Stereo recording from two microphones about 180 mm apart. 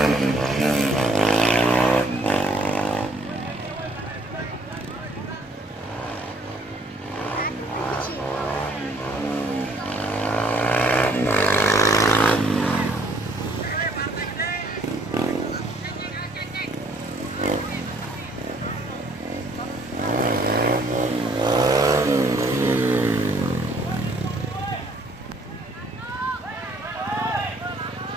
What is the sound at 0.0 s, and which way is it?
Vehicle, centre (ahead or behind).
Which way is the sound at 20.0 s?
55° right (ahead or behind).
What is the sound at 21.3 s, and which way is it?
Vehicle, 25° right (ahead or behind).